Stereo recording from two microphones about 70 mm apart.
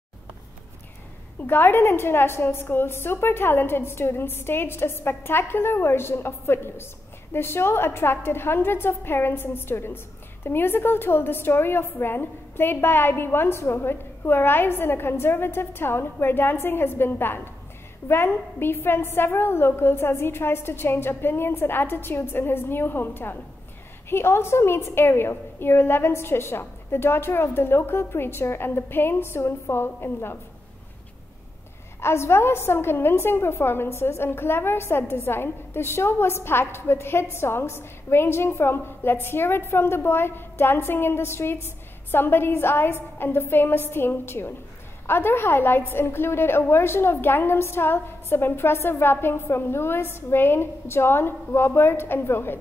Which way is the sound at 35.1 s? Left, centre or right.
Left.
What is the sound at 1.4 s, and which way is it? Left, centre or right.
A woman's voice, left.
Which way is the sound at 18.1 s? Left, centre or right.
Left.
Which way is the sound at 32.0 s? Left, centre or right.
Left.